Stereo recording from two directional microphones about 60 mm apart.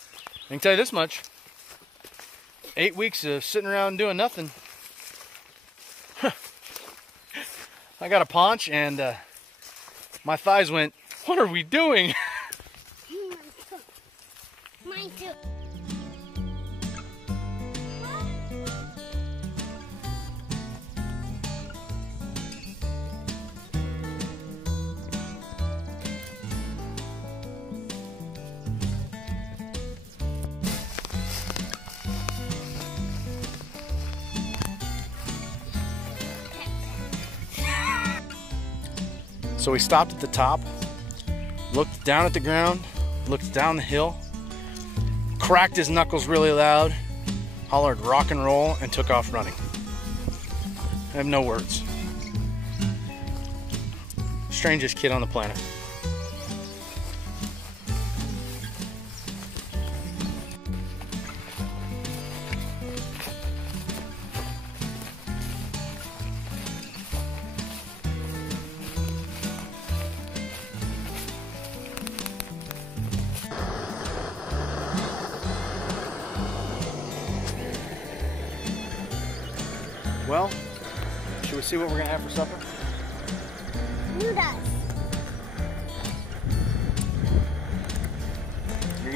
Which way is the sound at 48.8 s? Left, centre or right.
Centre.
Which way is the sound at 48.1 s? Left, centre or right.
Centre.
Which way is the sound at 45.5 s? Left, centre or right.
Right.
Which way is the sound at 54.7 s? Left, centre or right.
Right.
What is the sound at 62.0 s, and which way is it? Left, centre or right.
Music, centre.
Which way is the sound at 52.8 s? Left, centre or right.
Centre.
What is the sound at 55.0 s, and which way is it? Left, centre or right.
Speech, centre.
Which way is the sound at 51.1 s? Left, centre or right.
Centre.